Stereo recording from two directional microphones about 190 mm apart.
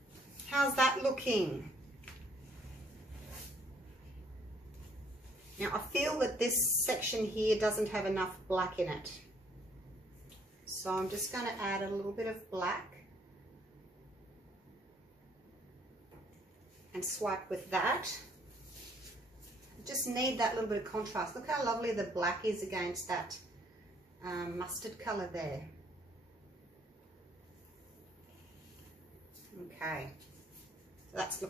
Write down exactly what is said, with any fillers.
How's that looking? Now I feel that this section here doesn't have enough black in it. So I'm just going to add a little bit of black and swipe with that. Just need that little bit of contrast. Look how lovely the black is against that um, mustard colour there. Okay, so that's looking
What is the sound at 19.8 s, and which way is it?
A woman's voice, 20° right (ahead or behind).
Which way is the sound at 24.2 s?
20° right (ahead or behind).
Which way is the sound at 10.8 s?
10° right (ahead or behind).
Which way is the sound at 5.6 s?
5° right (ahead or behind).